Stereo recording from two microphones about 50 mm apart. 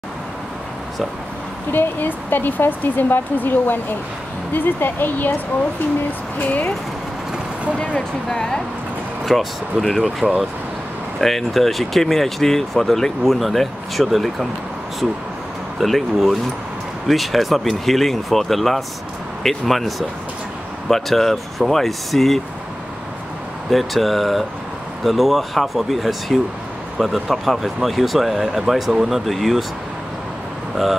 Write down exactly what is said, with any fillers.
So today is thirty-first December two thousand eighteen. This is the eight years old female pair golden retriever. Cross, going to do a cross. And uh, she came in actually for the leg wound on there. Show the leg come so the leg wound, which has not been healing for the last eight months. Uh. But uh, from what I see, that uh, the lower half of it has healed, but the top half has not healed. So I advise the owner to use uh,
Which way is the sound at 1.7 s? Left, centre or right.
Left.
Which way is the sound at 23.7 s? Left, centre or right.
Centre.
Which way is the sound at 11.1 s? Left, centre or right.
Centre.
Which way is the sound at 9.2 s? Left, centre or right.
Centre.